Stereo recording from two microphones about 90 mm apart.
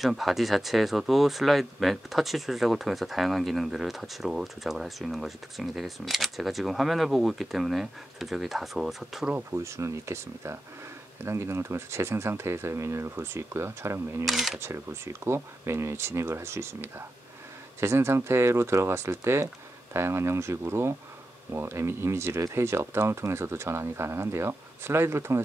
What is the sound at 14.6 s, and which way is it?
Speech, 30° right (ahead or behind).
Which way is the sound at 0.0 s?
Centre (ahead or behind).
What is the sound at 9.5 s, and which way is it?
Speech, 30° right (ahead or behind).